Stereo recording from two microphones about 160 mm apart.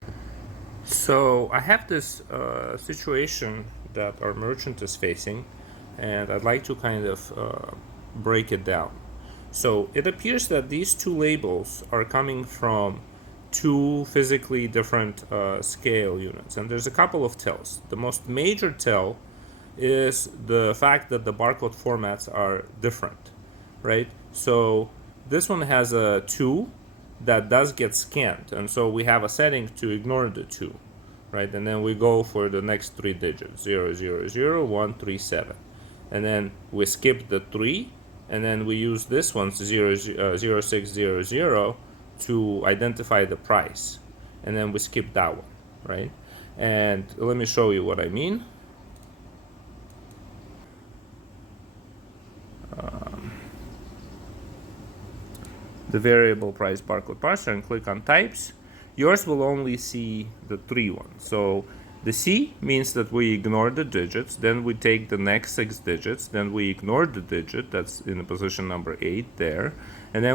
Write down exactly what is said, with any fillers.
So I have this uh, situation that our merchant is facing, and I'd like to kind of uh, break it down. So it appears that these two labels are coming from two physically different uh, scale units, and there's a couple of tells. The most major tell is the fact that the barcode formats are different, right? So this one has a two that does get scanned, and so we have a setting to ignore the two, right? And then we go for the next three digits, zero zero zero one three seven, and then we skip the three, and then we use this one zero zero six zero zero to identify the price, and then we skip that one, right? And let me show you what I mean. Um, the variable price barcode parser, and click on types. Yours will only see the three one. So the C means that we ignore the digits, then we take the next six digits, then we ignore the digit that's in the position number eight there, and then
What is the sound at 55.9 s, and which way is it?
Speech, 20° right (ahead or behind).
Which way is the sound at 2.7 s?
15° right (ahead or behind).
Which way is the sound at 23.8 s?
35° right (ahead or behind).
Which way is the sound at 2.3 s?
30° right (ahead or behind).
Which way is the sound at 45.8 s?
35° right (ahead or behind).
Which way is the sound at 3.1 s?
40° right (ahead or behind).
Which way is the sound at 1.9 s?
15° right (ahead or behind).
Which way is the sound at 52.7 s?
20° right (ahead or behind).